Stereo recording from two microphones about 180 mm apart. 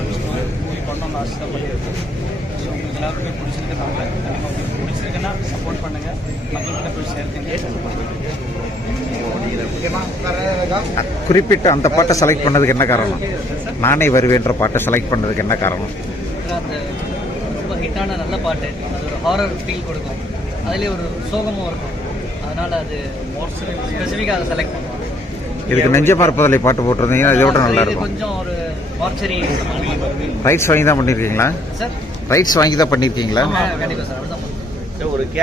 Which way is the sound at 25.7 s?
15° left (ahead or behind).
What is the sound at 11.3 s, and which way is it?
A man's voice, 20° left (ahead or behind).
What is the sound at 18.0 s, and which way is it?
Speech, centre (ahead or behind).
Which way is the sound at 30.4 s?
15° left (ahead or behind).